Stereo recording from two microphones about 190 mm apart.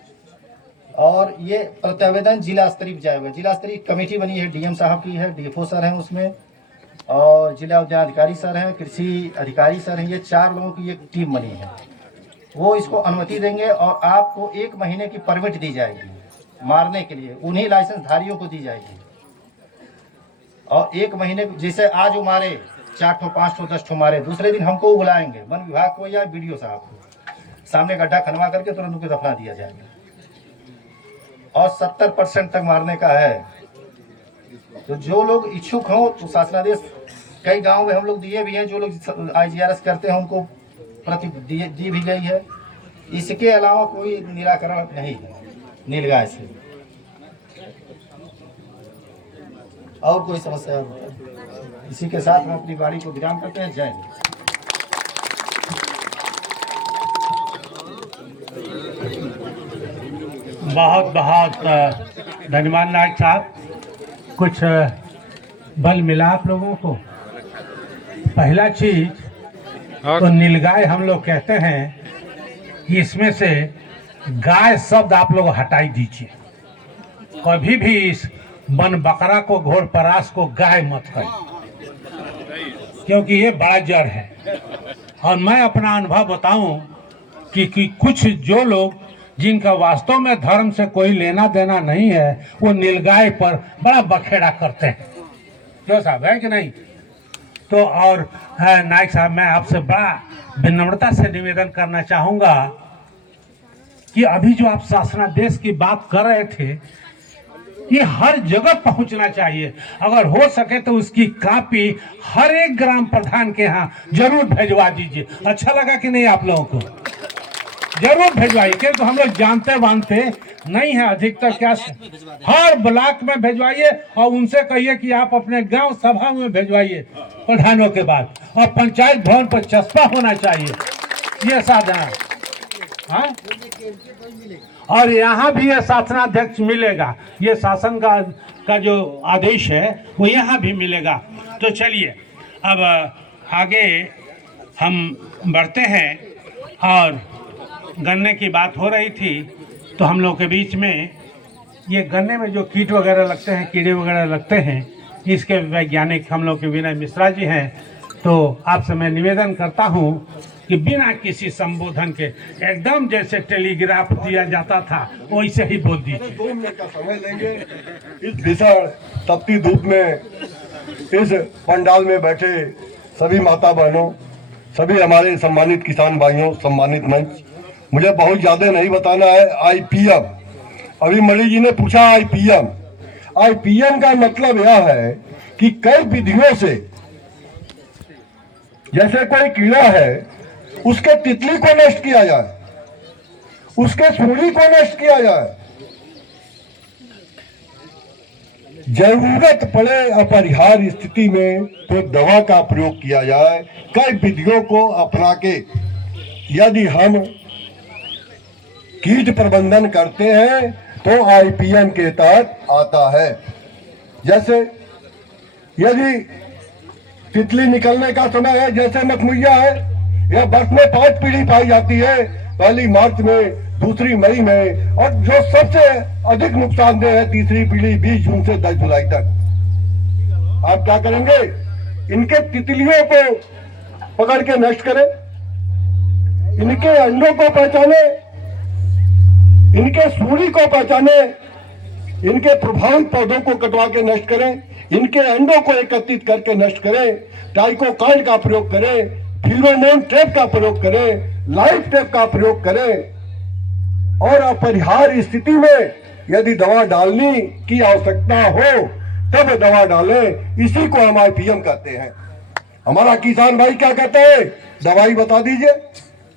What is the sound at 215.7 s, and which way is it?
A man's voice, 55° left (ahead or behind).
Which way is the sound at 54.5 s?
40° right (ahead or behind).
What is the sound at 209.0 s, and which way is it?
A man's voice, 65° left (ahead or behind).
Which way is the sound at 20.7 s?
55° left (ahead or behind).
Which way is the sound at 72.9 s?
55° left (ahead or behind).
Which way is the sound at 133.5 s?
65° right (ahead or behind).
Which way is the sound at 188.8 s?
60° left (ahead or behind).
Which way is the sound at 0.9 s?
55° left (ahead or behind).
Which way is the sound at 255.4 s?
10° left (ahead or behind).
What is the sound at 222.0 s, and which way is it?
A man's voice, 55° left (ahead or behind).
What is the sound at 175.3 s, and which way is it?
A man's voice, 55° left (ahead or behind).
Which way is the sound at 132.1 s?
45° right (ahead or behind).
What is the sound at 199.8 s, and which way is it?
A man's voice, 55° left (ahead or behind).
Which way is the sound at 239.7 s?
30° right (ahead or behind).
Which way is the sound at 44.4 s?
50° left (ahead or behind).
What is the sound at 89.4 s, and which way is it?
A man's voice, 45° left (ahead or behind).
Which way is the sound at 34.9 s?
50° left (ahead or behind).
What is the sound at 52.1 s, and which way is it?
A man's voice, 55° left (ahead or behind).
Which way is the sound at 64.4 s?
20° right (ahead or behind).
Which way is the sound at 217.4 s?
60° left (ahead or behind).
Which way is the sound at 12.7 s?
55° left (ahead or behind).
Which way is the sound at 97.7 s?
55° left (ahead or behind).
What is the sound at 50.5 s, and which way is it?
Speech, 35° left (ahead or behind).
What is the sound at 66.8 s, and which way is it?
A man's voice, 45° left (ahead or behind).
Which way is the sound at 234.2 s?
5° left (ahead or behind).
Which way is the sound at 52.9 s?
45° left (ahead or behind).